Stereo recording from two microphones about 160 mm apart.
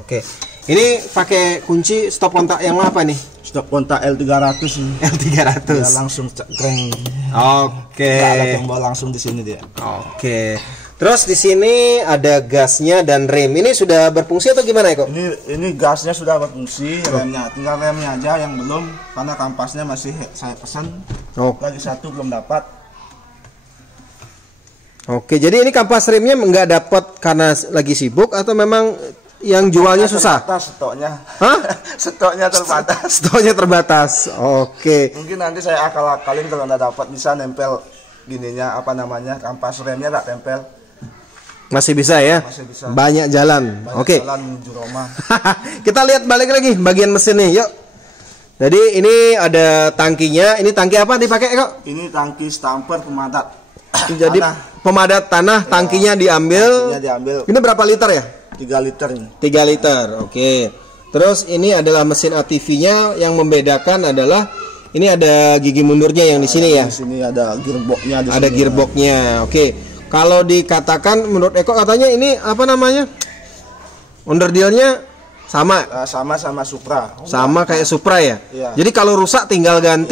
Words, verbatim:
Oke. Ini pakai kunci stop kontak yang apa nih? Stop kontak L tiga ratus. L tiga ratus. Ya, langsung cekring. Oke. Alat yang bawa langsung di sini dia. Oke. Terus di sini ada gasnya dan rem. Ini sudah berfungsi atau gimana ya kok? Ini ini gasnya sudah berfungsi, remnya tinggal remnya aja yang belum karena kampasnya masih saya pesan. Oh. Lagi satu belum dapat. Oke, jadi ini kampas remnya nggak dapat karena lagi sibuk atau memang yang jualnya susah? Terbatas stoknya. Hah? Stoknya terbatas. Stoknya terbatas. Oke. Mungkin nanti saya akal-akalin kalau nggak dapat bisa nempel gininya apa namanya kampas remnya tak tempel. Masih bisa ya? Masih bisa. Banyak jalan. Banyak Oke. Jalan menuju Roma. Kita lihat balik lagi bagian mesin nih, yuk. Jadi ini ada tangkinya. Ini tangki apa dipakai kok? Ini tangki stamper pemadat. Jadi tanah. Pemadat tanah, ya, tangkinya diambil. Tangkinya diambil. Ini berapa liter ya? tiga liter ini. tiga liter. Oke. Terus ini adalah mesin A T V-nya, yang membedakan adalah ini ada gigi mundurnya yang nah, di sini ya. Di sini ada gearbox-nya di Ada gearbox-nya. Oke. Kalau dikatakan menurut Eko katanya ini apa namanya? Underdeal-nya sama. Sama sama Supra. Sama kayak Supra ya. Iya. Jadi kalau rusak tinggal ganti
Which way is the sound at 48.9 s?
Centre (ahead or behind).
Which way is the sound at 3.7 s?
Centre (ahead or behind).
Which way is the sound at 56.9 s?
25° right (ahead or behind).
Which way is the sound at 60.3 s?
35° left (ahead or behind).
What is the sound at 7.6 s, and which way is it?
Speech, 10° right (ahead or behind).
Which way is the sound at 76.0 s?
5° right (ahead or behind).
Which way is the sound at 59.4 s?
30° left (ahead or behind).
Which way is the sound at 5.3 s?
5° right (ahead or behind).